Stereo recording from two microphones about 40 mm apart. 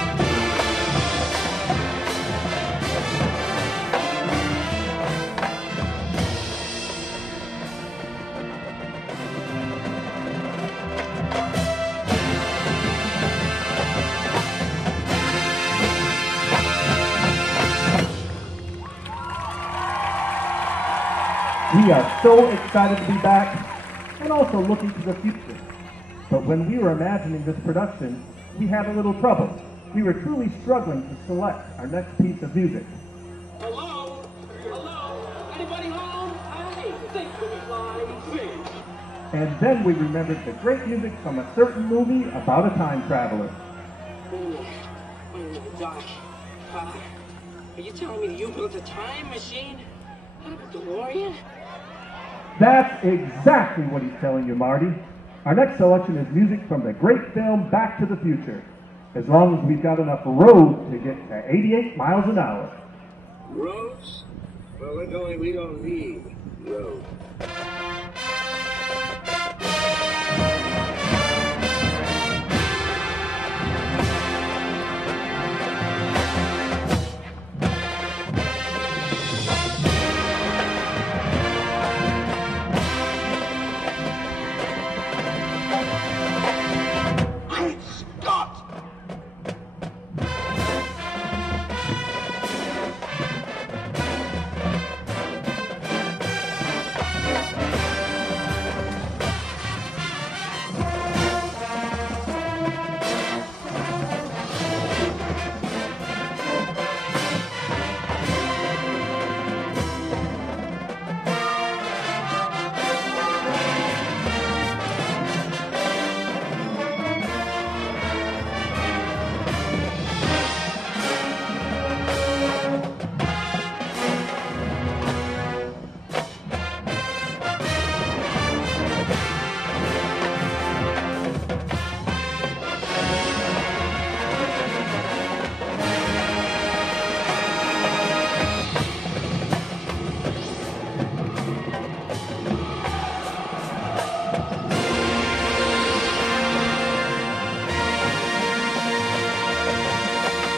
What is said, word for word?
We are so excited to be back and also looking to the future. But when we were imagining this production, we had a little trouble. We were truly struggling to select our next piece of music. Hello? Hello? Anybody home? Hey, think with me, guys. Sing. And then we remembered the great music from a certain movie about a time traveler. Wait a minute. Wait a minute, Doc. Uh, are you telling me that you built a time machine? Out of a DeLorean? That's exactly what he's telling you, Marty. Our next selection is music from the great film Back to the Future, as long as we've got enough road to get to eighty-eight miles an hour. Roads? Well, we're going, we don't need roads.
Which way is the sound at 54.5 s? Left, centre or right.
Left.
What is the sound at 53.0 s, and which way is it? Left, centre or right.
A man's voice, left.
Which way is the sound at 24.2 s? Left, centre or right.
Left.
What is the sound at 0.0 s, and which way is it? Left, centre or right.
Music, centre.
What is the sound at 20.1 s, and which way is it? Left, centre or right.
Music, left.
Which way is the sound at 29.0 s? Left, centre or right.
Left.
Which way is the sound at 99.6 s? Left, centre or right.
Centre.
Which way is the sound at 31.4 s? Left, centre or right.
Left.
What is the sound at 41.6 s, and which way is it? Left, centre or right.
A man's voice, left.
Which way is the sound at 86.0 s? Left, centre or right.
Centre.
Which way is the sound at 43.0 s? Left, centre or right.
Left.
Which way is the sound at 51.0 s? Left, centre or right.
Centre.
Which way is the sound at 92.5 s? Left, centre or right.
Centre.